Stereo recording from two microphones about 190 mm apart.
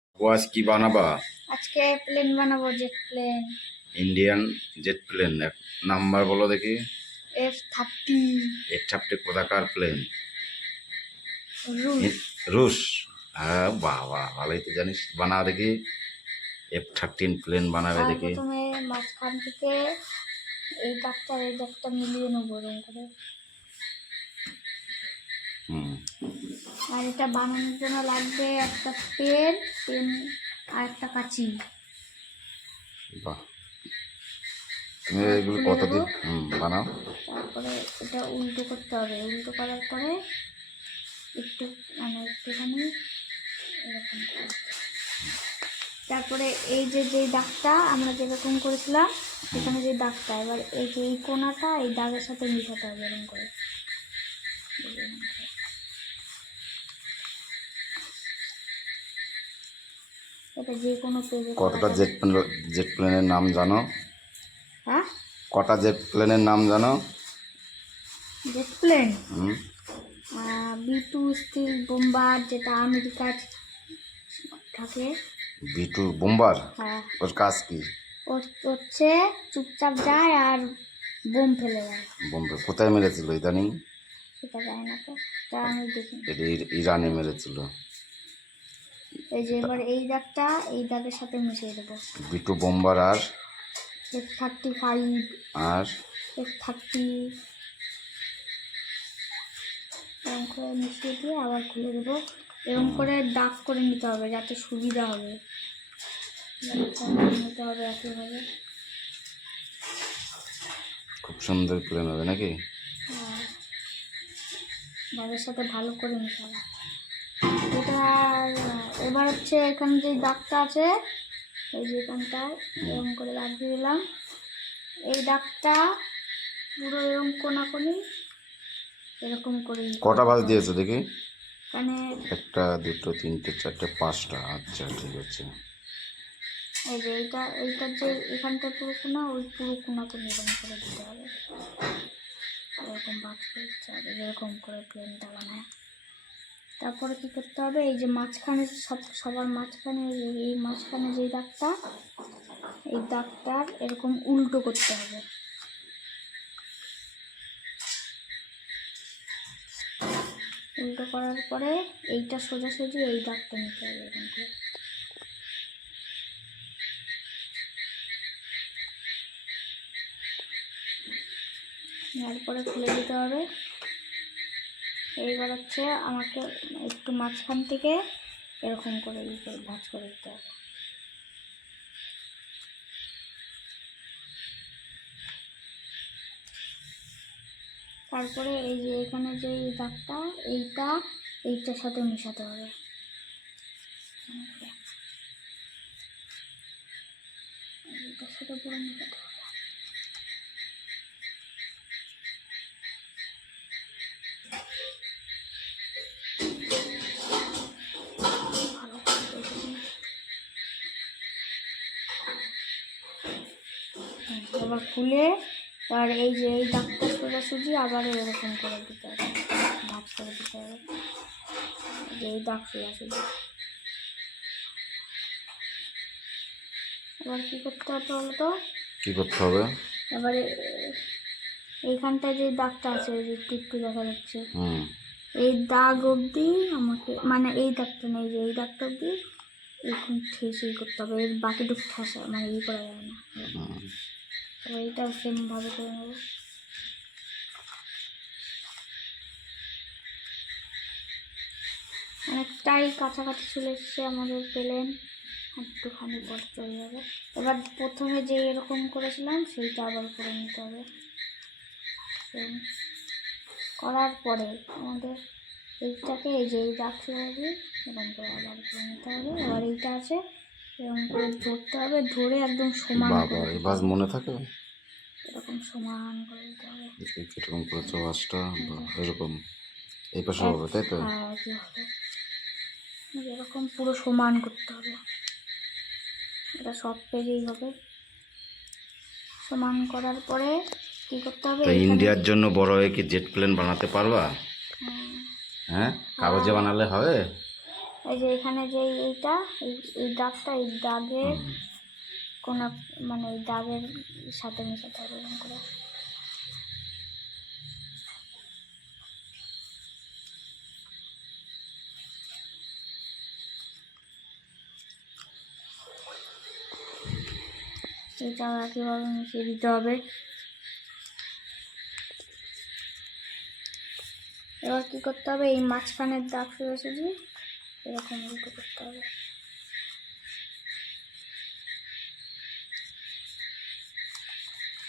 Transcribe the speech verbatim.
ও আজ কি বানাবা? আজকে প্লেন বানাবো, jet plane. Indian jet plane. Number বলো দেখি। F thirty. এফ থার্টি কোথাকার প্লেন? রুশ। রুশ। হ্যাঁ বাবা, ভালোই তো জানিস। বানা দেখি। এফ থার্টিন প্লেন বানাবে দেখি। প্রথমে মাঝখান থেকে এই কাঠটা এই কাঠটা মিলিয়ে নেবো এরকম করে। হুম। আর এটা বানানোর জন্য লাগবে একটা পেন, পেন আর একটা কাঁচি। বাহ, তুমি এগুলো কতদিন হুম বানাও? তারপরে এটা উল্টো করতে হবে। উল্টো করার পরে একটু মানে একটুখানি এরকম। তারপরে এই যে যে দাগটা আমরা যেরকম করেছিলাম এখানে যে দাগটা, এবার এই যে এই কোনাটা এই দাগের সাথে মিশাতে হবে এরকম করে। এটা যে কোনো পেজে। কতটা জেট প্লেন জেট প্লেনের নাম জানো? হ্যাঁ, কটা জেট প্লেনের নাম জানো? জেট প্লেন হুম বি টু স্টিল বোম্বার, যেটা আমেরিকার থাকে। B two bomber? হ্যাঁ। ওর কাজ কি? ওর হচ্ছে চুপচাপ যায় আর বোম ফেলে দেয়। বোম কোথায় মেরেছিল ইদানিং? সেটা যায় না তো, তা আমি দেখি। এটা ইরানে মেরেছিল। এই যে এবার এই দাগটা এই দাগের সাথে মিশিয়ে দেবো। বি টু বোম্বার আর এফ থার্টি ফাইভ আর এফ থার্টি এরকম করে মিশিয়ে দিয়ে আবার খুলে দেবো। এরকম করে দাগ করে নিতে হবে যাতে সুবিধা হবে। নিতে হবে একইভাবে। খুব সুন্দর প্লেন হবে নাকি? হ্যাঁ, দাগের সাথে ভালো করে নিতে হবে। এটা এবার হচ্ছে এখানে যে দাগটা আছে এই যে এখানটায় এরকম করে লাগিয়ে দিলাম। এই দাগটা পুরো এরকম কোনাকুনি এরকম করে। কটা ভাঁজ দিয়েছো দেখি? এখানে একটা দুটো তিনটে চারটে পাঁচটা। আচ্ছা ঠিক আছে। এই যে এইটা এইটা যে এখানটা পুরো কোনা, ওই পুরো কোনাকুনি এরকম করে দিতে হবে। এরকম ভাঁজ করে দিতে হবে এরকম করে প্লেনটা বানায়। তারপরে কী করতে হবে, এই যে মাঝখানে সব সবার মাঝখানে এই মাঝখানে যেই দাগটা এই দাগটার এরকম উল্টো করতে হবে। উল্টো করার পরে এইটা সোজাসুজি এই দাগটা নিতে হবে এরকম করে। তারপরে খুলে দিতে হবে। এইবার হচ্ছে আমাকে একটু মাঝখান থেকে এরকম করে ভাঁজ করে দিতে হবে। তারপরে এই যে এখানে যে দাগটা এইটা এইটার সাথে মেশাতে হবে। এইটার সাথে পুরো মেশাতে হবে। আবার খুলে আর এই যে এই দাগটা সোজাসুজি আবার এরকম করে দিতে হবে, ভাঁজ করে দিতে হবে। এই দাগ সোজাসুজি এবার কী করতে হবে বলতো? কী করতে হবে? এবারে এইখানটায় যে দাগটা আছে যে একটু দেখা যাচ্ছে, এই দাগ অবধি আমাকে, মানে এই দাগটা নেই যে এই দাগটা অবধি এরকম ঠেসেই করতে হবে। এর বাকিটুকু ঠেসা মানে ই করা যাবে না। তো এইটাও সেমভাবে করে নেব। অনেকটাই কাছাকাছি চলে এসছে আমাদের প্লেন, একটুখানি পরে চলে যাবে। এবার প্রথমে যে এরকম করেছিলাম সেইটা আবার করে নিতে হবে। করার পরে আমাদের এইটাকে এই যে এই দাগ ছিল এরকম করে আবার করে নিতে হবে। এবার এইটা আছে এরকম করে ধরতে হবে, ধরে একদম সমান করে বাস মনে থাকে এরকম সমান করে দিতে হবে। এরকম করে চৌবাসটা এরকম এই পাশে হবে, তাই তো? হ্যাঁ, এরকম পুরো সমান করতে হবে। এটা সব পেজেই হবে। সমান করার পরে কি করতে হবে? ইন্ডিয়ার জন্য বড় হয়ে কি জেট প্লেন বানাতে পারবা? হ্যাঁ, কাগজে বানালে হবে। এই যে এখানে যে এইটা এই দাগটা এই দাগে কোন মানে এই দাগের সাথে মেশাতে হবে এরকম করে। এটা একইভাবে মিশিয়ে দিতে হবে। এবার কি করতে হবে? এই মাঝখানের দাগ সোজাসুজি এরকম উল্টো করতে হবে।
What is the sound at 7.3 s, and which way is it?
Speech, 35° left (ahead or behind).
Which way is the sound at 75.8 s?
Centre (ahead or behind).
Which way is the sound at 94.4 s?
30° left (ahead or behind).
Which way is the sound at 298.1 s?
20° left (ahead or behind).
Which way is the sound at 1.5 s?
35° left (ahead or behind).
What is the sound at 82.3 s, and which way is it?
Speech, centre (ahead or behind).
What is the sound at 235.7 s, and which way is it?
Speech, 20° left (ahead or behind).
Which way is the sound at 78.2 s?
30° left (ahead or behind).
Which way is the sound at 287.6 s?
35° left (ahead or behind).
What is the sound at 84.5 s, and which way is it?
A child's voice, 30° left (ahead or behind).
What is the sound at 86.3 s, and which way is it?
Speech, centre (ahead or behind).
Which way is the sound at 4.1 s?
Centre (ahead or behind).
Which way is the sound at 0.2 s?
5° right (ahead or behind).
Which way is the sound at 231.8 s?
15° left (ahead or behind).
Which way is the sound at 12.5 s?
Centre (ahead or behind).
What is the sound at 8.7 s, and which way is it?
Speech, centre (ahead or behind).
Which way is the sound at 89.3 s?
35° left (ahead or behind).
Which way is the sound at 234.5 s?
5° left (ahead or behind).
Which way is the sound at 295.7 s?
Centre (ahead or behind).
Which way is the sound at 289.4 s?
25° left (ahead or behind).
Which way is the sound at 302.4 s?
20° left (ahead or behind).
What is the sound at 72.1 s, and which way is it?
A child's voice, 35° left (ahead or behind).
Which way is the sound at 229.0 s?
Centre (ahead or behind).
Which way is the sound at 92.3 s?
Centre (ahead or behind).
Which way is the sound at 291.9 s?
Centre (ahead or behind).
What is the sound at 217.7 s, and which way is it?
Speech, 20° left (ahead or behind).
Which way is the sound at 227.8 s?
15° left (ahead or behind).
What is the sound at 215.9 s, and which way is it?
Speech, 25° left (ahead or behind).